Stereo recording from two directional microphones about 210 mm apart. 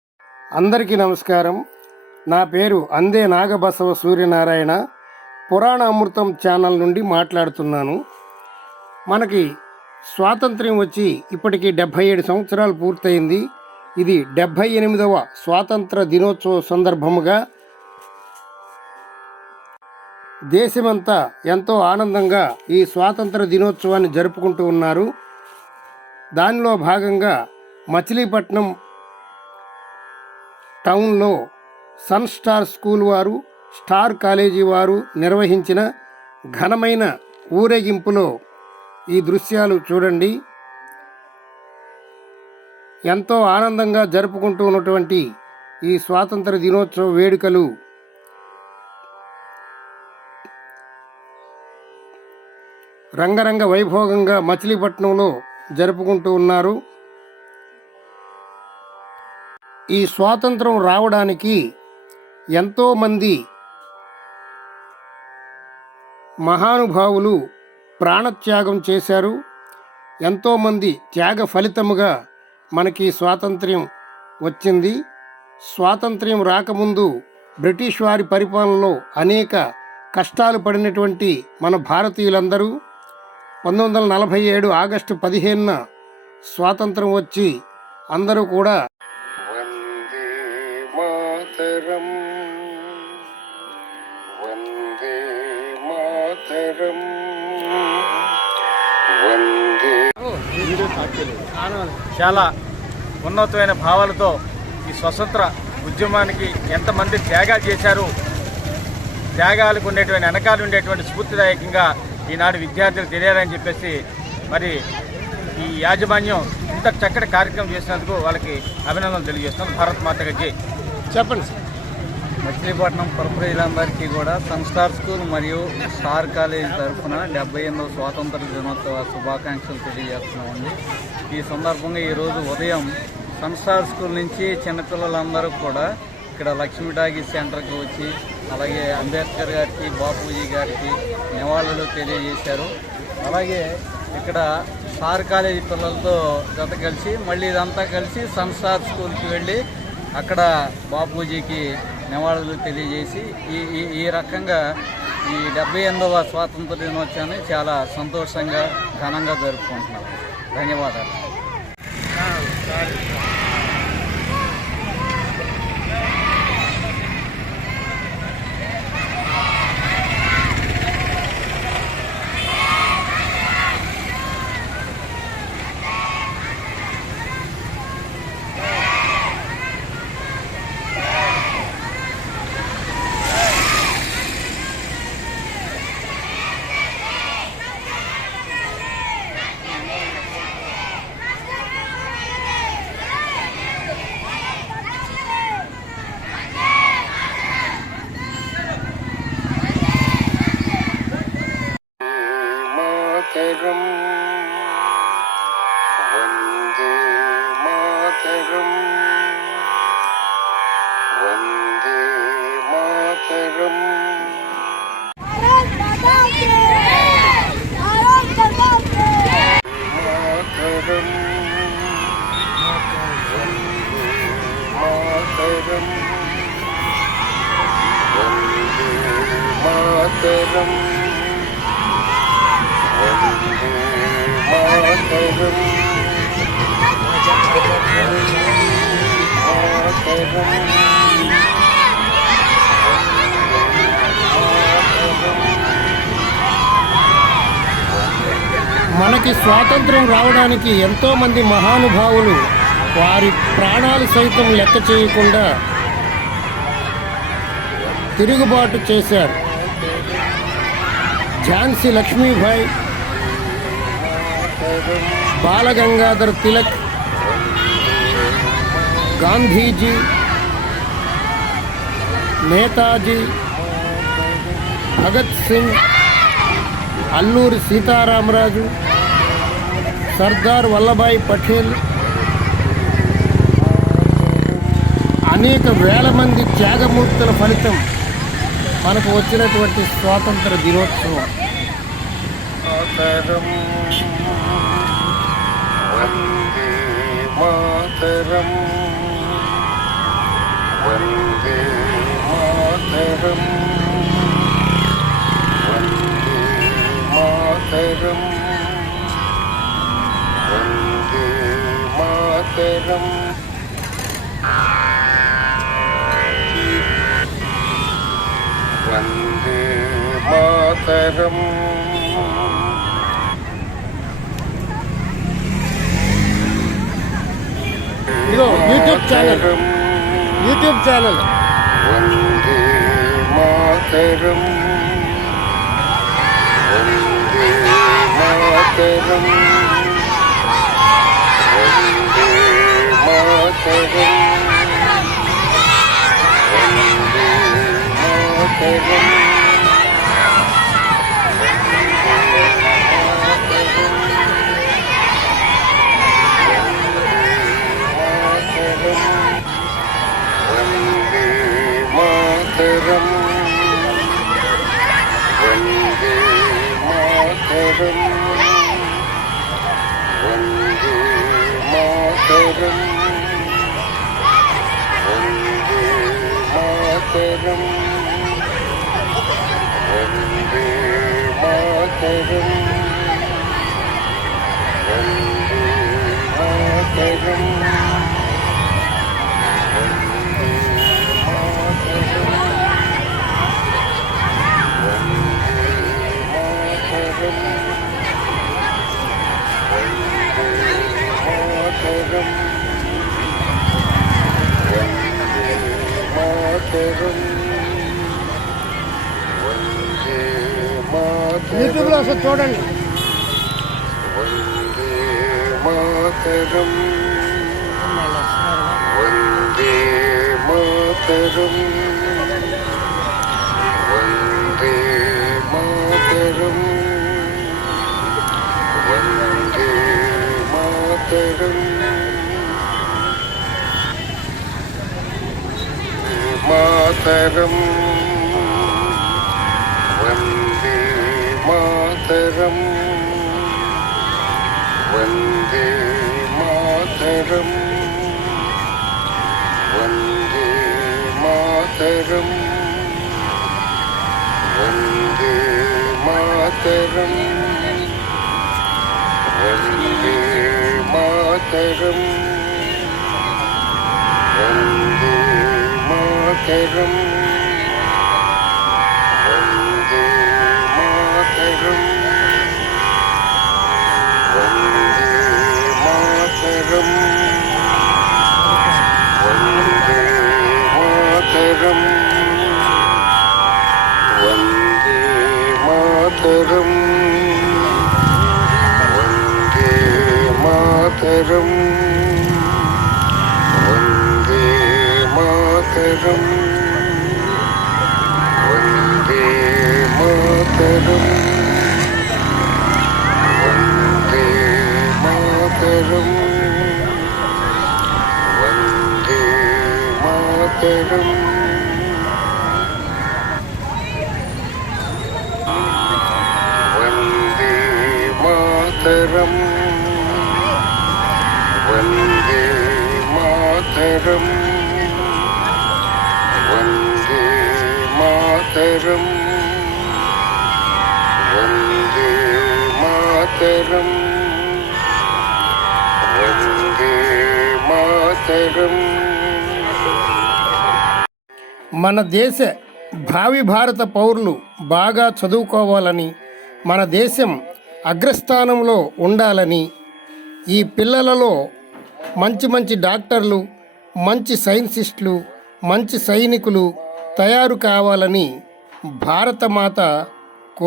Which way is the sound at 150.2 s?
Centre (ahead or behind).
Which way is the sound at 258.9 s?
30° right (ahead or behind).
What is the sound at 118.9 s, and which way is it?
Speech, 5° left (ahead or behind).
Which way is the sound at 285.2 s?
15° right (ahead or behind).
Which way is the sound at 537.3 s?
45° right (ahead or behind).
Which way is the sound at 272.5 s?
25° right (ahead or behind).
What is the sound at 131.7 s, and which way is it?
Speech, 5° left (ahead or behind).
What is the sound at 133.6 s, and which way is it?
Speech, 5° left (ahead or behind).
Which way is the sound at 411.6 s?
15° right (ahead or behind).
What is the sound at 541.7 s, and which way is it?
Speech, 15° right (ahead or behind).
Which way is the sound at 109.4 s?
Centre (ahead or behind).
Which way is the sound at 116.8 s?
Centre (ahead or behind).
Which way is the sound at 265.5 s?
25° right (ahead or behind).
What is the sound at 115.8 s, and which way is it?
Speech, centre (ahead or behind).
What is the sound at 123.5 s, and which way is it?
Speech, centre (ahead or behind).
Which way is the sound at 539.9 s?
45° right (ahead or behind).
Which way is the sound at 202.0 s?
60° right (ahead or behind).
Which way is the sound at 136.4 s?
Centre (ahead or behind).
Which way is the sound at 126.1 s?
5° left (ahead or behind).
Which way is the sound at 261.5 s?
30° right (ahead or behind).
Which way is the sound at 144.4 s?
5° right (ahead or behind).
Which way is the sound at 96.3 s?
35° right (ahead or behind).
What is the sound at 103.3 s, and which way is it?
Speech, 5° left (ahead or behind).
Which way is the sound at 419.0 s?
45° right (ahead or behind).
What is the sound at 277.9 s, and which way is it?
Speech, 30° right (ahead or behind).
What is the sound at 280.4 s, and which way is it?
Speech, 25° right (ahead or behind).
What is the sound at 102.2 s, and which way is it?
Speech, 5° right (ahead or behind).